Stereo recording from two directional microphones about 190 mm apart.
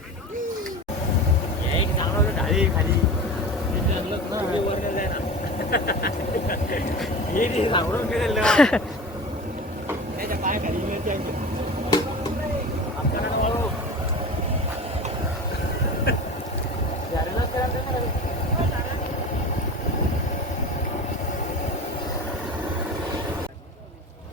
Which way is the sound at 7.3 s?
40° left (ahead or behind).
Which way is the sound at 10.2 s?
45° right (ahead or behind).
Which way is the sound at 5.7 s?
50° left (ahead or behind).